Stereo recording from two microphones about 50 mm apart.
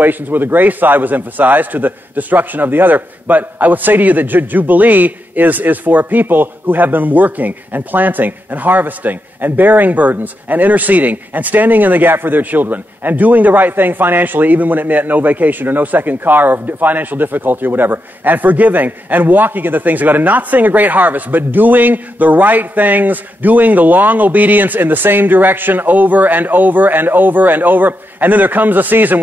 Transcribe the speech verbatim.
where the grace side was emphasized to the destruction of the other. But I would say to you that Ju- Jubilee is, is for people who have been working and planting and harvesting and bearing burdens and interceding and standing in the gap for their children and doing the right thing financially even when it meant no vacation or no second car or financial difficulty or whatever, and forgiving and walking in the things of God and not seeing a great harvest, but doing the right things, doing the long obedience in the same direction over and over and over and over. And then there comes a season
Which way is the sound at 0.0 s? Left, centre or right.
Right.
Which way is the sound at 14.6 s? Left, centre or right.
Right.